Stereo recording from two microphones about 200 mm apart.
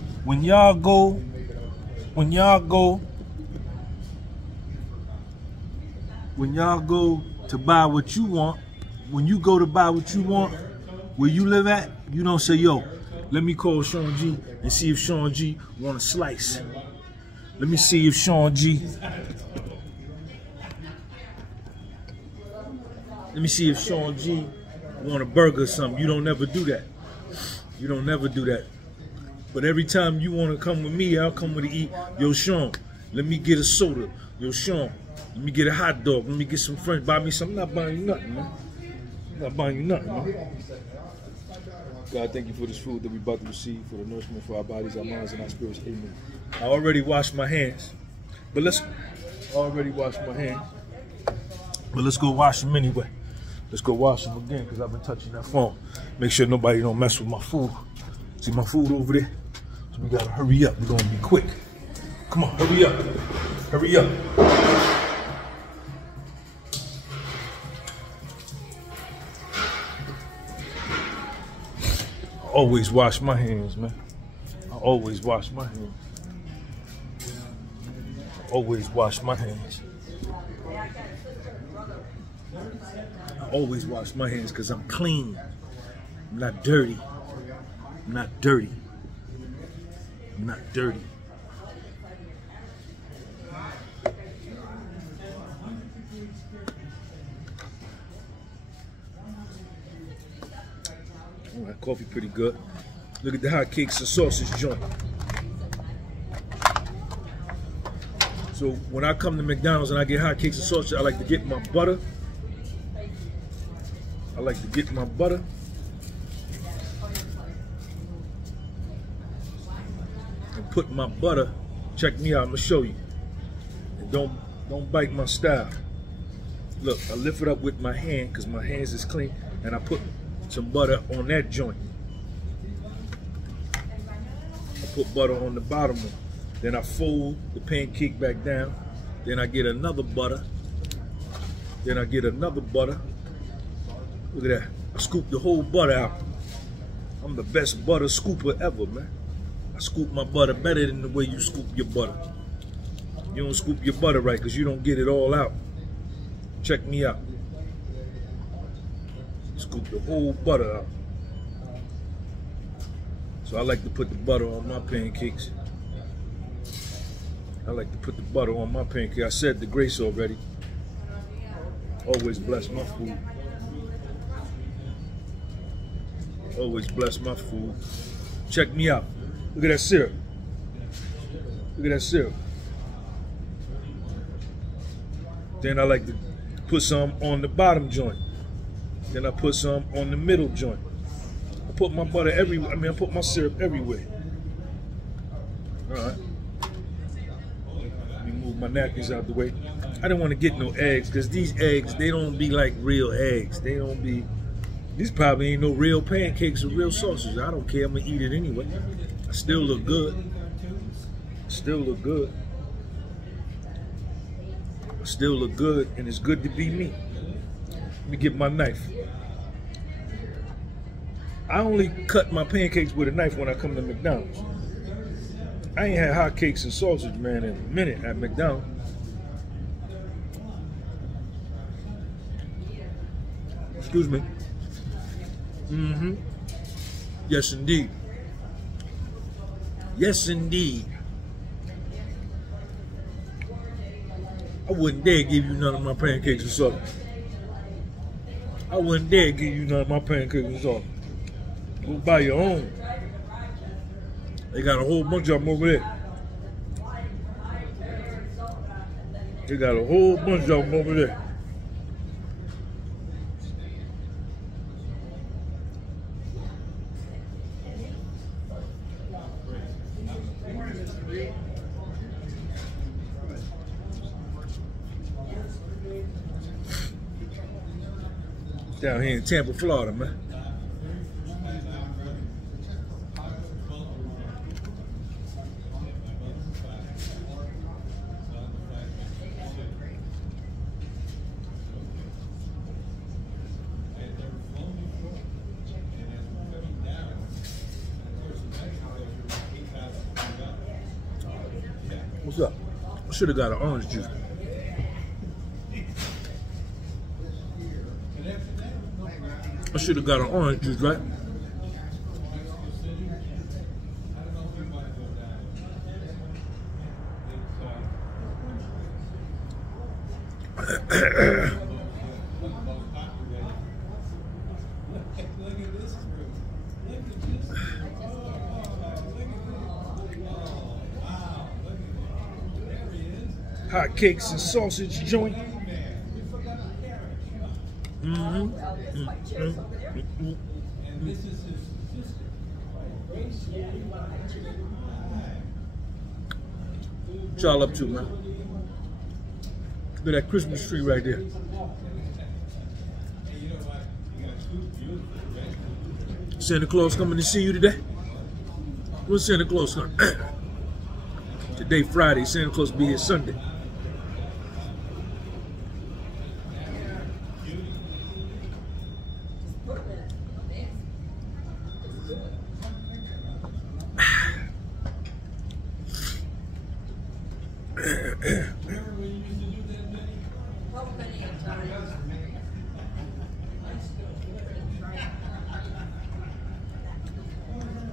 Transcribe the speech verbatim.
when y'all go, when y'all go, when y'all go to buy what you want, when you go to buy what you want, where you live at, you don't say, yo, let me call Sean G and see if Sean G want a slice. Let me see if Sean G, let me see if Sean G want a burger or something. You don't never do that. You don't never do that. But every time you want to come with me, I'll come with to eat. Yo, Sean, let me get a soda. Yo, Sean, let me get a hot dog. Let me get some French. Buy me something. I'm not buying you nothing, man. I'm not buying you nothing, man. God, thank you for this food that we're about to receive, for the nourishment for our bodies, our minds, and our spirits. Amen. I already washed my hands. But let's I already washed my hands. But let's go wash them anyway. Let's go wash them again, because I've been touching that phone. Make sure nobody don't mess with my food. See my food over there? So we gotta hurry up. We're gonna be quick. Come on, hurry up. Hurry up. I always wash my hands, man. I always wash my hands. I always wash my hands. I always wash my hands because I'm clean. I'm not dirty. I'm not dirty. I'm not dirty. Oh, that coffee pretty good. Look at the hot cakes and sausage joint. So when I come to McDonald's and I get hot cakes and sausage, I like to get my butter. I like to get my butter. And put my butter, check me out, I'm gonna show you. And don't don't bite my style. Look, I lift it up with my hand because my hands is clean, and I put some butter on that joint. I put butter on the bottom one. Then I fold the pancake back down. Then I get another butter. Then I get another butter. Look at that. I scoop the whole butter out. I'm the best butter scooper ever, man. I scoop my butter better than the way you scoop your butter. You don't scoop your butter right because you don't get it all out. Check me out. Scoop the whole butter out. So I like to put the butter on my pancakes. I like to put the butter on my pancake. I said the grace already. Always bless my food. Always bless my food. Check me out. Look at that syrup. Look at that syrup. Then I like to put some on the bottom joint. Then I put some on the middle joint. I put my butter everywhere. I mean, I put my syrup everywhere. All right. Let me move my napkins out the way. I didn't want to get no eggs because these eggs, they don't be like real eggs. They don't be, these probably ain't no real pancakes or real sausage. I don't care. I'm going to eat it anyway. I still look good. Still look good. Still look good, and it's good to be me. Let me get my knife. I only cut my pancakes with a knife when I come to McDonald's. I ain't had hotcakes and sausage, man, in a minute at McDonald's. Excuse me. Mm-hmm. Yes, indeed. Yes, indeed. I wouldn't dare give you none of my pancakes and sausage. I wouldn't dare give you none of my pancakes and sausage. Go buy your own. They got a whole bunch of them over there. They got a whole bunch of them over there. Down here in Tampa, Florida, man. What's up? I should have got an orange juice. I should have got an orange juice, right? Hot cakes and sausage joint. Mm-hmm. Mm-hmm. Mm-hmm. And this is his sister. What y'all up to, man? Look at that Christmas tree right there. Santa Claus coming to see you today? When's Santa Claus coming? Today, Friday. Santa Claus will be here Sunday.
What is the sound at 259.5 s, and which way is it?
Speech, 5° left (ahead or behind).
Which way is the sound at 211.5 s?
5° left (ahead or behind).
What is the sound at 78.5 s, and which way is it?
A man's voice, 5° left (ahead or behind).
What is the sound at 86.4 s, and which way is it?
Speech, 10° left (ahead or behind).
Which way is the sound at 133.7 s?
5° right (ahead or behind).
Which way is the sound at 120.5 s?
Centre (ahead or behind).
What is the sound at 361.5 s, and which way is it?
Speech, centre (ahead or behind).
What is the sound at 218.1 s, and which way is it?
A man's voice, centre (ahead or behind).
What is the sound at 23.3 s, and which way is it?
A man's voice, 5° left (ahead or behind).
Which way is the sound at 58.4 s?
15° right (ahead or behind).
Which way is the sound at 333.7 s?
Centre (ahead or behind).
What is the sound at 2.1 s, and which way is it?
Speech, 15° left (ahead or behind).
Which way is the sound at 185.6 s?
5° left (ahead or behind).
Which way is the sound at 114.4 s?
Centre (ahead or behind).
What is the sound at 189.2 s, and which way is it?
Speech, 5° left (ahead or behind).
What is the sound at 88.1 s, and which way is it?
Speech, 10° left (ahead or behind).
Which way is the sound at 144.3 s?
5° left (ahead or behind).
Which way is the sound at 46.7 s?
5° left (ahead or behind).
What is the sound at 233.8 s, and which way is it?
Speech, centre (ahead or behind).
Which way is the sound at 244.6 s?
5° left (ahead or behind).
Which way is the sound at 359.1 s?
Centre (ahead or behind).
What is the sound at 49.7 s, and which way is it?
Speech, centre (ahead or behind).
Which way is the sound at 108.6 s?
Centre (ahead or behind).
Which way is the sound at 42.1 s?
Centre (ahead or behind).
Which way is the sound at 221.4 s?
5° left (ahead or behind).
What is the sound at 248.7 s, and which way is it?
A man's voice, 5° left (ahead or behind).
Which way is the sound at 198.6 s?
Centre (ahead or behind).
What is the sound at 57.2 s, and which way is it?
Speech, 5° left (ahead or behind).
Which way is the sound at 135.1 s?
5° left (ahead or behind).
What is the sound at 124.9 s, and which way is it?
Speech, 5° left (ahead or behind).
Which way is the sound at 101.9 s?
5° left (ahead or behind).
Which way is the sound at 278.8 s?
Centre (ahead or behind).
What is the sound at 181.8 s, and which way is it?
Speech, centre (ahead or behind).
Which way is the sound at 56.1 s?
Centre (ahead or behind).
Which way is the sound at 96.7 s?
20° right (ahead or behind).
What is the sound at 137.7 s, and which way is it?
A man's voice, 5° left (ahead or behind).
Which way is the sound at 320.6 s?
Centre (ahead or behind).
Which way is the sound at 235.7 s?
Centre (ahead or behind).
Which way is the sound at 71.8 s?
5° left (ahead or behind).